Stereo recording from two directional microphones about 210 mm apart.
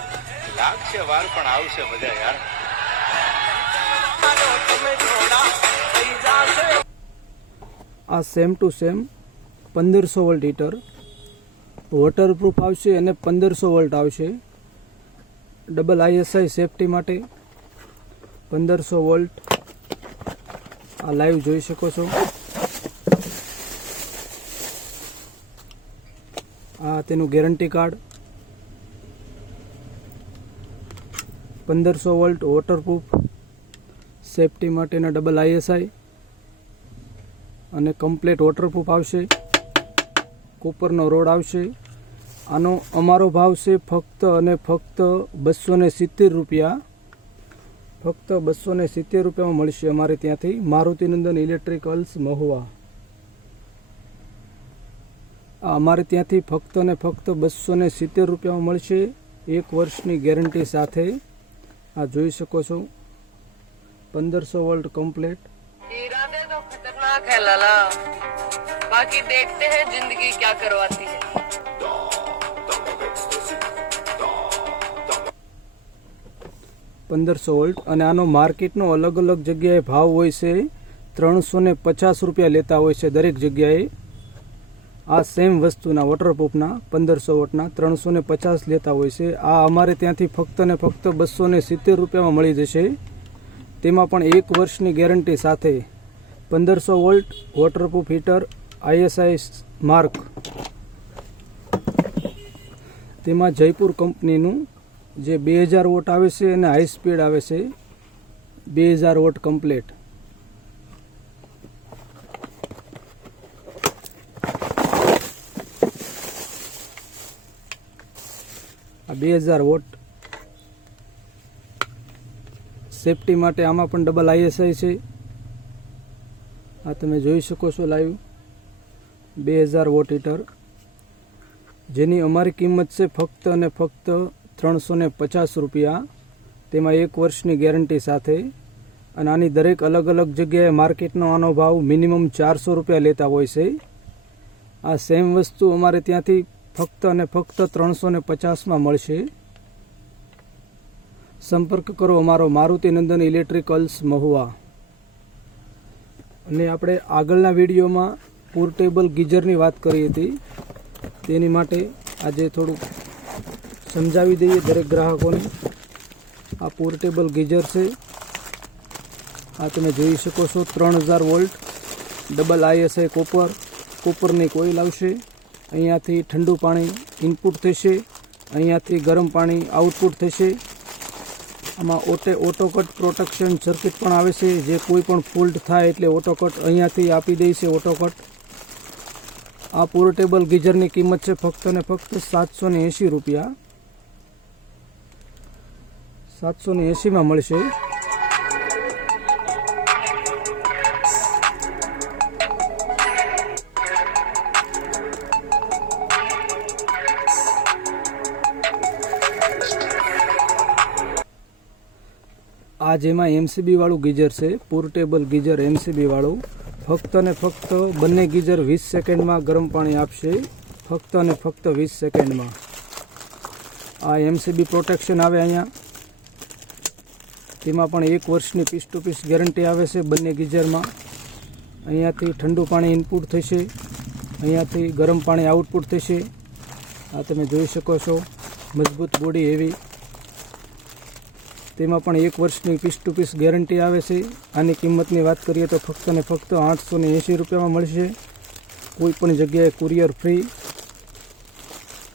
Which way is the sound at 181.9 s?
55° right (ahead or behind).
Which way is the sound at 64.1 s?
50° right (ahead or behind).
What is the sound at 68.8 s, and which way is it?
Music, 45° right (ahead or behind).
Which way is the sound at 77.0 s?
50° right (ahead or behind).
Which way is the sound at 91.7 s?
50° right (ahead or behind).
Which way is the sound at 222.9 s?
Centre (ahead or behind).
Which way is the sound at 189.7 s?
50° right (ahead or behind).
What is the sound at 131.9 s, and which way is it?
Speech, 45° right (ahead or behind).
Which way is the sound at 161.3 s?
50° right (ahead or behind).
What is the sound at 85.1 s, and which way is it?
Speech, 45° right (ahead or behind).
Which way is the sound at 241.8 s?
50° right (ahead or behind).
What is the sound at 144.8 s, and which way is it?
Speech, 50° right (ahead or behind).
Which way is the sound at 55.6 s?
50° right (ahead or behind).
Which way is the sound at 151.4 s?
50° right (ahead or behind).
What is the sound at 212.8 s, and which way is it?
Speech, 50° right (ahead or behind).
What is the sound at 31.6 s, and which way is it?
Speech, 50° right (ahead or behind).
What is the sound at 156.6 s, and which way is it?
Speech, 45° right (ahead or behind).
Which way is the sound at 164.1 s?
45° right (ahead or behind).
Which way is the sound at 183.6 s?
55° right (ahead or behind).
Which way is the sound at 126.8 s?
50° right (ahead or behind).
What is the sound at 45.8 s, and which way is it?
Speech, 50° right (ahead or behind).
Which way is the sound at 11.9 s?
50° right (ahead or behind).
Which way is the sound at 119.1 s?
50° right (ahead or behind).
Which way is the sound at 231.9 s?
45° right (ahead or behind).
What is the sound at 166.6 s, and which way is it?
Speech, 50° right (ahead or behind).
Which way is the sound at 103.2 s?
50° right (ahead or behind).